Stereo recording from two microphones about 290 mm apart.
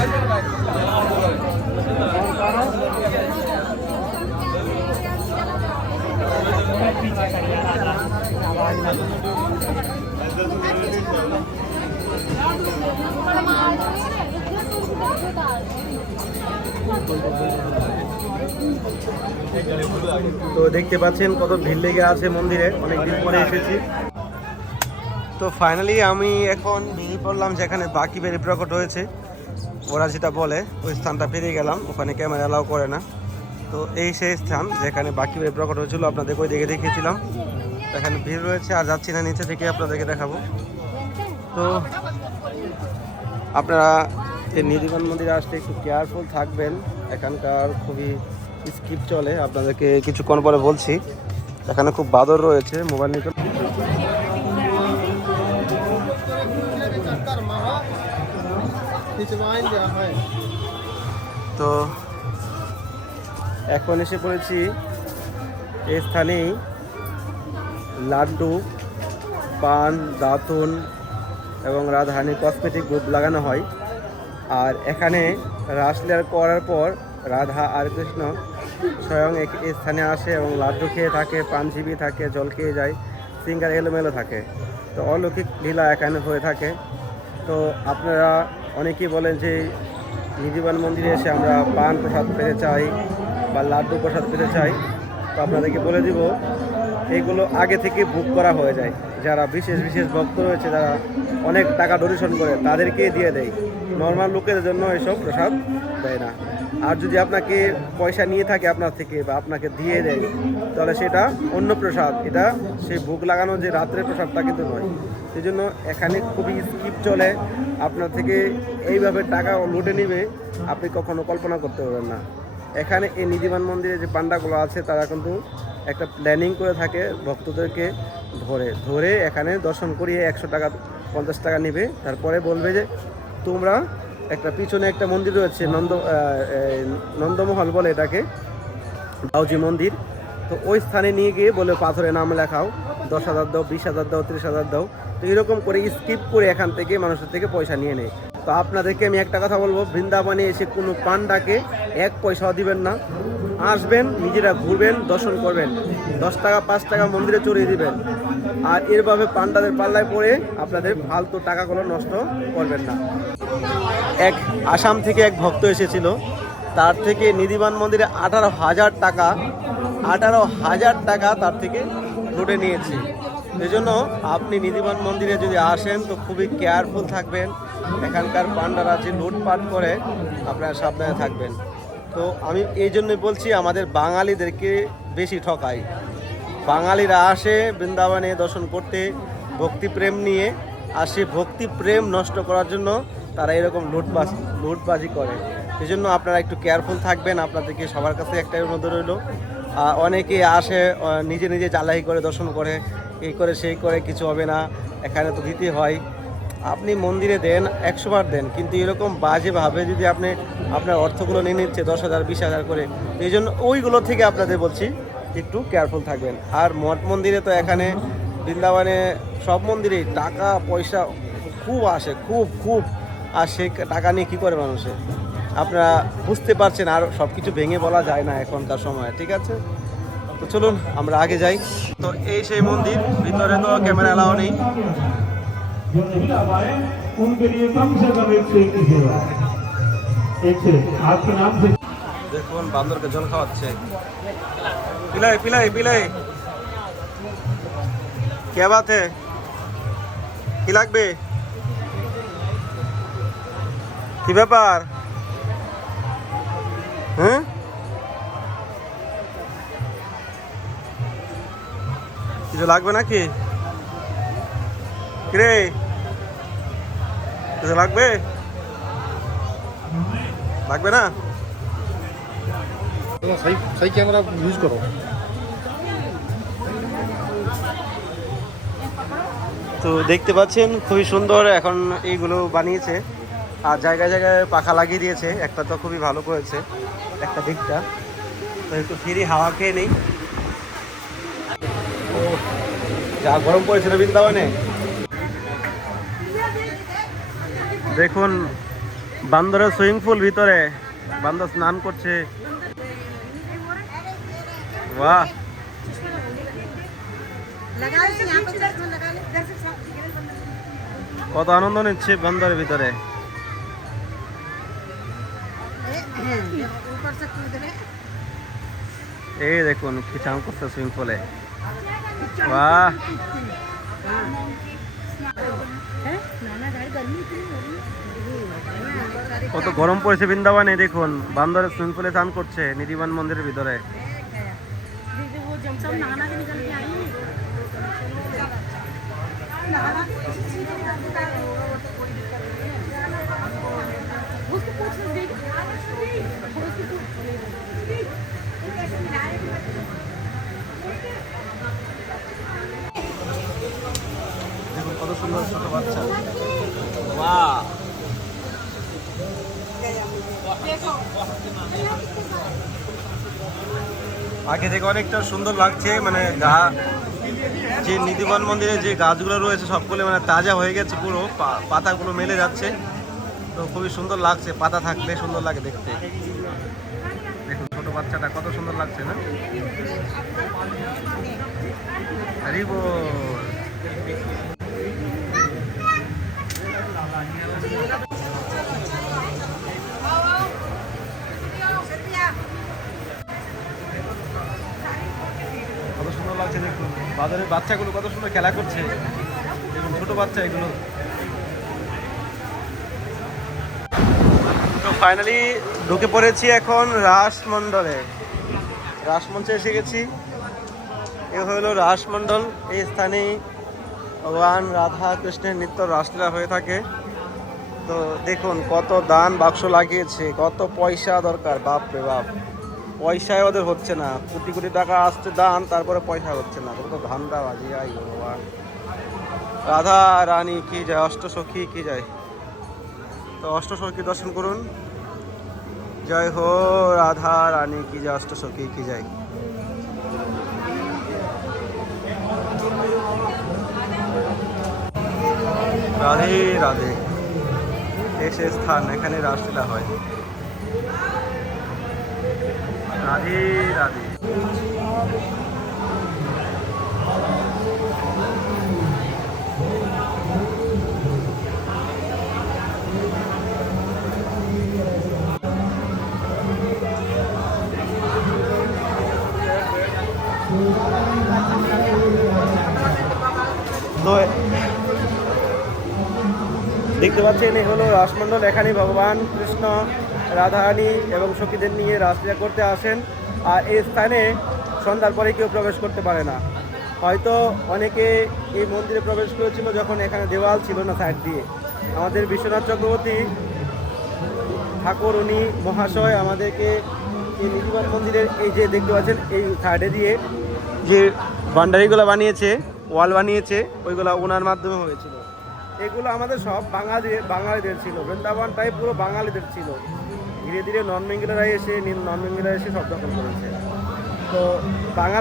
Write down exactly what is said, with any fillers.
তো দেখতে পাচ্ছেন কত ভিড় লেগে আছে মন্দিরে, অনেকদিন পরে এসেছি। তো ফাইনালি আমি এখন বেরিয়ে পড়লাম যেখানে বাকি বেরি প্রকট হয়েছে, ওরা যেটা বলে ওই স্থানটা পেরিয়ে গেলাম, ওখানে ক্যামেরা অ্যালাউ করে না। তো এই সেই স্থান যেখানে বাকি বেরি প্রকট হয়েছিল, আপনাদের ওই দিকে দেখিয়েছিলাম। এখানে ভিড় রয়েছে, আর যাচ্ছি না, নিচে থেকে আপনাদেরকে দেখাবো। তো আপনারা এই নিধিবান মন্দিরে আসলে একটু কেয়ারফুল থাকবেন, এখানকার খুবই স্কিপ চলে, আপনাদেরকে কিছুক্ষণ পরে বলছি। এখানে খুব বাদর রয়েছে, মোবাইল নিতে। তো এখন এসে পড়েছি এই স্থানেই লাড্ডু, পান, দাতুন এবং রাধারানীর কসমেটিক গ্রুপ লাগানো হয়। আর এখানে রাসলীলা করার পর রাধা আর কৃষ্ণ স্বয়ং এক স্থানে আসে এবং লাড্ডু খেয়ে থাকে, পানজিবি থাকে, জল খেয়ে যায়, সিঙ্গার এলোমেলো থাকে। তো অলৌকিক লীলা এখানে হয়ে থাকে। তো আপনারা অনেকেই বলেন যে নিধিবান মন্দিরে এসে আমরা পান প্রসাদ পেতে চাই বা লাড্ডু প্রসাদ পেতে চাই। তো আপনাদেরকে বলে দিব, এইগুলো আগে থেকে বুক করা হয়ে যায়। যারা বিশেষ বিশেষ ভক্ত রয়েছে, যারা অনেক টাকা ডোনেশন করে, তাদেরকে দিয়ে দেয়। নর্মাল লোকেদের জন্য এসব প্রসাদ দেয় না। আর যদি আপনাকে পয়সা নিয়ে থাকে আপনার থেকে বা আপনাকে দিয়ে দেয়, তাহলে সেটা অন্য প্রসাদ, এটা সেই ভোগ লাগানো যে রাত্রের প্রসাদটা কিন্তু নয়। সেই জন্য এখানে খুবই স্কিপ চলে। আপনার থেকে এইভাবে টাকা লুটে নিবে, আপনি কখনো কল্পনা করতে পারবেন না। এখানে এই নিধিবান মন্দিরে যে পান্ডাগুলো আছে, তারা কিন্তু একটা প্ল্যানিং করে থাকে, ভক্তদেরকে ধরে ধরে এখানে দর্শন করিয়ে একশো টাকা পঞ্চাশ টাকা নেবে। তারপরে বলবে যে তোমরা একটা পিছনে একটা মন্দির রয়েছে, নন্দ নন্দমহল বলে এটাকে, বাউজি মন্দির। তো ওই স্থানে নিয়ে গিয়ে বলে পাথরে নাম লেখাও, দশ হাজার দাও, বিশ হাজার দাও, তিরিশ হাজার দাও। তো এরকম করে স্কিপ করে এখান থেকে মানুষের থেকে পয়সা নিয়ে নেয়। তো আপনাদেরকে আমি একটা কথা বলবো, বৃন্দাবনে এসে কোনো পান্ডাকে এক পয়সাও দিবেন না। আসবেন, নিজেরা ঘুরবেন, দর্শন করবেন, দশ টাকা পাঁচ টাকা মন্দিরে চড়িয়ে দিবেন। আর এরভাবে পান্ডাদের পাল্লায় পড়ে আপনাদের ফালতু টাকাগুলো নষ্ট করবেন না। এক আসাম থেকে এক ভক্ত এসেছিল, তার থেকে নিধিবান মন্দিরে আঠারো হাজার টাকা আঠারো হাজার টাকা তার থেকে লুটে নিয়েছে। এই জন্য আপনি নিধিবান মন্দিরে যদি আসেন তো খুবই কেয়ারফুল থাকবেন। এখানকার পান্ডারা যে লুটপাট করে, আপনারা সাবধানে থাকবেন। তো আমি এই জন্যই বলছি, আমাদের বাঙালিদেরকে বেশি ঠকায়। বাঙালিরা আসে বৃন্দাবনে দর্শন করতে ভক্তিপ্রেম নিয়ে, আর সে ভক্তিপ্রেম নষ্ট করার জন্য তারা এরকম লুটবাজ লুটবাজি করে। এই জন্য আপনারা একটু কেয়ারফুল থাকবেন। আপনাদেরকে সবার কাছে একটাই অনুরোধ রইল, অনেকে আসে নিজে নিজে জ্বালাই করে দর্শন করে, এই করে সেই করে, কিছু হবে না, এখানে তো দিতে হয়। আপনি মন্দিরে দেন, একশো বার দেন, কিন্তু এরকম বাজেভাবে যদি আপনি আপনার অর্থগুলো নিয়ে নিচ্ছে দশ হাজার বিশ হাজার করে, এই জন্য ওইগুলো থেকে আপনাদের বলছি একটু কেয়ারফুল থাকবেন। আর মঠ মন্দিরে তো এখানে বৃন্দাবনে সব মন্দিরেই টাকা পয়সা খুব আসে, খুব খুব আর সেই টাকা নিয়ে কী করে মানুষে, আপনারা বুঝতে পারছেন। আর সব কিছু ভেঙে বলা যায় না এখনকার সময়, ঠিক আছে? তো চলুন আমরা আগে যাই। তো এই সেই মন্দির, ভিতরে তো ক্যামেরা এলাও নেই। जो नहीं ला पाए उनके लिए कम से कम एक से एक की सेवा है, एक से आपके नाम से। দেখুন বান্দরকে জল খাওয়াচ্ছে, পিলাই পিলাই পিলাই। क्या बात है, কি লাগবে, কি ব্যাপার? হ্যাঁ কিছু লাগবে নাকি রে? কিছু লাগবে লাগবে না? सही कैमरा यूज करो। তো দেখতে পাচ্ছেন খুবই সুন্দর এখন এইগুলো বানিয়েছে আর জায়গায় জায়গায় পাখা লাগিয়ে দিয়েছে। একটা তো খুবই ভালো করেছে একটা দিকটা। তো একটু ফ্রি হাওয়া খেয়ে নেই। ও যা গরম পড়েছিল বৃন্দাবনে। দেখুন বান্দরের সুইমিং পুল, ভিতরে বান্দর স্নান করছে। वाह কত আনন্দ নিচ্ছে বান্দরের ভিতরে। এই দেখুন কি চান করছে সুইমিং পুলে। वाह কত গরম পড়েছে বৃন্দাবনে। দেখুন বান্দরের সুইমিং পুলে চান করছে নিধিবান মন্দিরের ভিতরে। দেখুন কত সুন্দর ছোট বাচ্চা। বাহ আগে থেকে অনেকটা সুন্দর লাগছে। মানে গা যে নিধিবান মন্দিরে যে গাছগুলো রয়েছে সবগুলো মানে তাজা হয়ে গেছে, পুরো পাতাগুলো মেলে যাচ্ছে। তো খুবই সুন্দর লাগছে, পাতা থাকলে সুন্দর লাগে দেখতে। দেখুন ছোট বাচ্চাটা কত সুন্দর লাগছে না? আরে বল কত সুন্দর লাগছে। দেখুন বাজারের বাচ্চাগুলো কত সুন্দর খেলা করছে। দেখুন ছোট বাচ্চা এগুলো। তো ফাইনালি ঢুকে পড়েছি এখন রাসমণ্ডলে। রাসমঞ্চে এসে গেছি। এ হলো রাসমণ্ডল। এই স্থানে ভগবান রাধা কৃষ্ণের নিত্য রাসলীলা হয়ে থাকে। তো দেখুন কত দান বাক্স লাগিয়েছে, কত পয়সা দরকার। বাপ রে বাপ, পয়সায় ওদের হচ্ছে না। কোটি কোটি টাকা আসছে দান, তারপরে পয়সা হচ্ছে না। কত ধান্দাবাজি। আই ভগবান, রাধা রানী কি যায়, অষ্টসখী কি যায়। তো অষ্টসখী দর্শন করুন। জয় হো রাধা রানী কি যায়, অষ্টসখী কি যায়। রাধে রাধে। এসে স্থান, এখানে রাসলীলা হয়। রাধে রাধে। তো দেখতে পাচ্ছেন এই হলো রাসমণ্ডল। এখানে ভগবান কৃষ্ণ রাধারানী এবং সখীদের নিয়ে রাসলীলা করতে আসেন। আর এই স্থানে সন্ধ্যার পরে কেউ প্রবেশ করতে পারে না। হয়তো অনেকে এই মন্দিরে প্রবেশ করেছিল যখন এখানে দেওয়াল ছিল না সাইড দিয়ে। আমাদের বিশ্বনাথ চক্রবর্তী ঠাকুর উনি মহাশয় আমাদেরকে এই নিধিবান মন্দিরের এই যে দেখতে পাচ্ছেন এই সাইডে দিয়ে যে বান্ডারিগুলো বানিয়েছে, ওয়াল বানিয়েছে, ওইগুলো ওনার মাধ্যমে হয়েছিল। এগুলো আমাদের সব বাঙালি বাঙালিদের ছিল। বৃন্দাবনটাই পুরো বাঙালিদের ছিল। ধীরে ধীরে নন বেঙ্গলিরা এসে নন বেঙ্গলিরা এসে সব দখল করেছে। তো বাঙালি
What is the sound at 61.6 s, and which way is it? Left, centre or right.
Speech, centre.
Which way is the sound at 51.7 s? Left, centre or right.
Centre.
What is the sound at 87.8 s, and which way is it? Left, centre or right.
Speech, centre.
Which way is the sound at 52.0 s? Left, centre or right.
Centre.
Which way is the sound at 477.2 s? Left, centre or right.
Centre.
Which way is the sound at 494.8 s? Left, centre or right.
Centre.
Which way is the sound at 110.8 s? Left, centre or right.
Centre.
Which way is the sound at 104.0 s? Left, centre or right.
Centre.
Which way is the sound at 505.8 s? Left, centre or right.
Centre.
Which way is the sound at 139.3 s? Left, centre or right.
Centre.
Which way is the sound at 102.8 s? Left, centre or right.
Left.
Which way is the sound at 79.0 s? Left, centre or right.
Centre.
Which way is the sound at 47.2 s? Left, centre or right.
Centre.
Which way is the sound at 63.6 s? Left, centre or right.
Centre.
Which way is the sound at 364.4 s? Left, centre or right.
Centre.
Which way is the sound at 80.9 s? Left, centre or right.
Centre.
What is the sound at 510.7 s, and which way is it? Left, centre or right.
Speech, centre.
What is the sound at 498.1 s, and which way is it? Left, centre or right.
Speech, centre.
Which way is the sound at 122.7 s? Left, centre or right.
Centre.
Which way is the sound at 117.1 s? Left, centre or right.
Centre.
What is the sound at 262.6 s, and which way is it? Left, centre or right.
Speech, centre.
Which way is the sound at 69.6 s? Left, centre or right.
Centre.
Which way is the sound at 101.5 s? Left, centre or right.
Centre.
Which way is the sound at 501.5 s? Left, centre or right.
Centre.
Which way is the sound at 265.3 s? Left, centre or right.
Centre.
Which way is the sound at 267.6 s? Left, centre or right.
Centre.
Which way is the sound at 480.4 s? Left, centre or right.
Centre.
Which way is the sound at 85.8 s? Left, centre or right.
Centre.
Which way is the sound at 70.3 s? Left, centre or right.
Centre.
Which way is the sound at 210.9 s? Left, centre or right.
Centre.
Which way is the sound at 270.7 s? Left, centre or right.
Centre.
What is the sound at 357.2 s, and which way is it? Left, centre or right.
A man's voice, centre.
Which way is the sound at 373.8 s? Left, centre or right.
Centre.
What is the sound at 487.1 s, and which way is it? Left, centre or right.
Speech, centre.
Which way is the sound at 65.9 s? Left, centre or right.
Centre.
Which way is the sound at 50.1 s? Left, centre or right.
Centre.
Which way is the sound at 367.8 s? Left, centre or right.
Centre.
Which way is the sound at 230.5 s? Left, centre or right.
Centre.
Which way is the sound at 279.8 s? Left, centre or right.
Centre.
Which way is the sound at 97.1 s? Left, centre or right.
Centre.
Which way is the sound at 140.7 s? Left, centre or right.
Centre.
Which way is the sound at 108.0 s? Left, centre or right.
Centre.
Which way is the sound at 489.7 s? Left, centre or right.
Centre.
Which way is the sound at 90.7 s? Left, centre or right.
Centre.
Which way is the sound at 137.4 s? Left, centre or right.
Centre.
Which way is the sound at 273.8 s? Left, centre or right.
Right.